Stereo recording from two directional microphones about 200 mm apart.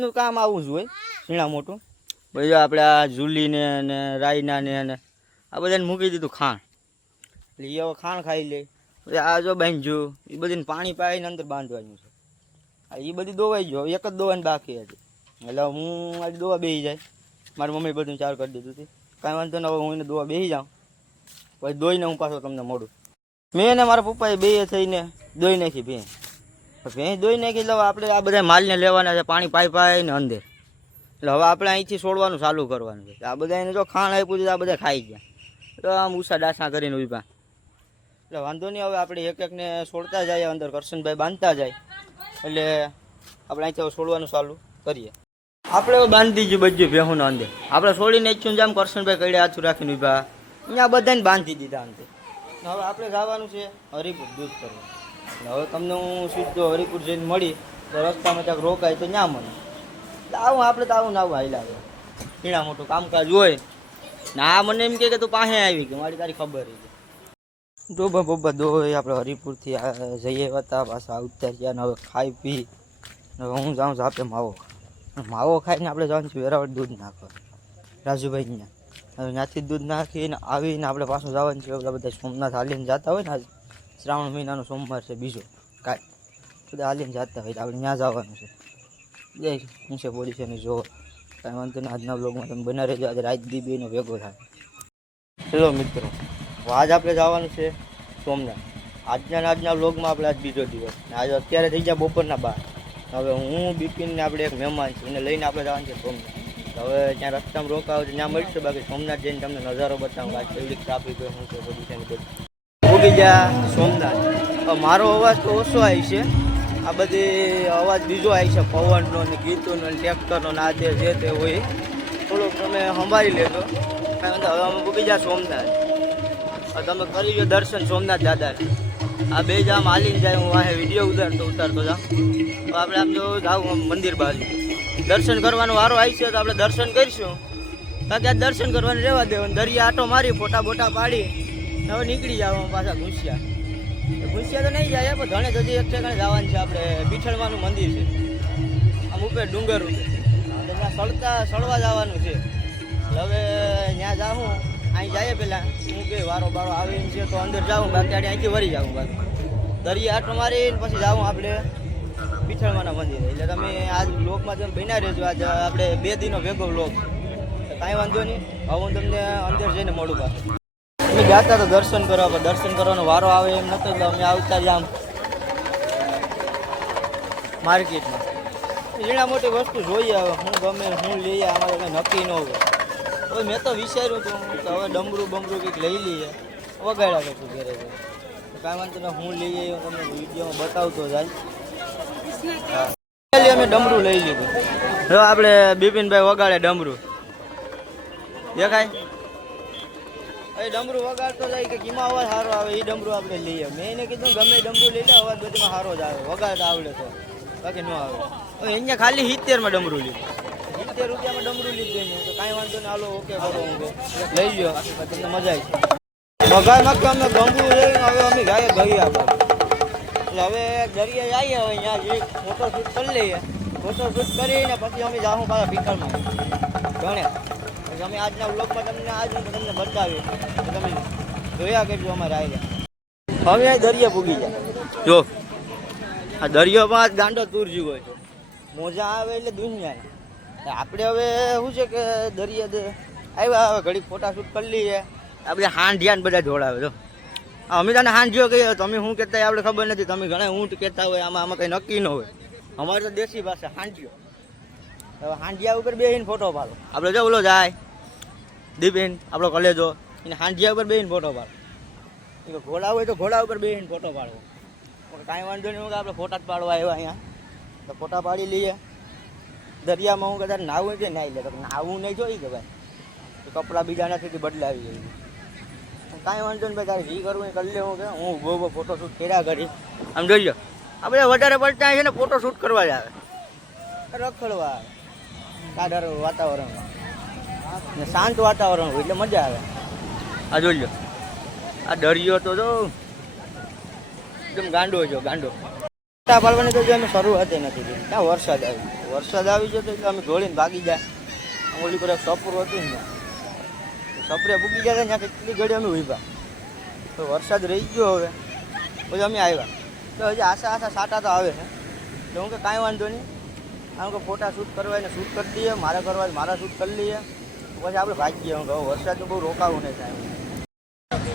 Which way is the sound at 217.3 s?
45° right (ahead or behind).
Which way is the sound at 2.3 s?
5° left (ahead or behind).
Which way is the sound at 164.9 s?
5° right (ahead or behind).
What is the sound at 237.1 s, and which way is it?
Speech, 25° right (ahead or behind).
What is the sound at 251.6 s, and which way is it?
Speech, centre (ahead or behind).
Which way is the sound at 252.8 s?
5° right (ahead or behind).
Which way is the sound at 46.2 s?
5° left (ahead or behind).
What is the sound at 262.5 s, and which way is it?
A man's voice, 10° right (ahead or behind).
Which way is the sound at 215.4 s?
5° right (ahead or behind).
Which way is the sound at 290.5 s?
5° left (ahead or behind).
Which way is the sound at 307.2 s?
10° right (ahead or behind).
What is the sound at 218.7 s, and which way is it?
Speech, 10° right (ahead or behind).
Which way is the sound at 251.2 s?
20° left (ahead or behind).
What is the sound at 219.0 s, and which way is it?
Music, 35° right (ahead or behind).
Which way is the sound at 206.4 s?
Centre (ahead or behind).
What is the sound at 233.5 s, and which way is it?
Speech, 10° right (ahead or behind).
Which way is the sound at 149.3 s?
5° right (ahead or behind).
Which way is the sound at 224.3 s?
5° right (ahead or behind).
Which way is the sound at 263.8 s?
40° right (ahead or behind).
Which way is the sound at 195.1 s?
10° left (ahead or behind).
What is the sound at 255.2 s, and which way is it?
A man's voice, 15° right (ahead or behind).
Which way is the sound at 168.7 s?
5° right (ahead or behind).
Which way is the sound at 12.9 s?
10° right (ahead or behind).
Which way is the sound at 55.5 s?
5° right (ahead or behind).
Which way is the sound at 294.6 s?
5° right (ahead or behind).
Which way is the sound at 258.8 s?
10° left (ahead or behind).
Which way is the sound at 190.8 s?
10° right (ahead or behind).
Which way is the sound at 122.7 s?
Centre (ahead or behind).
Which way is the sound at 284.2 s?
15° right (ahead or behind).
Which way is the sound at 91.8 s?
10° right (ahead or behind).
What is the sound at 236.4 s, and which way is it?
Speech, 5° left (ahead or behind).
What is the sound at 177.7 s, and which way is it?
Speech, 10° right (ahead or behind).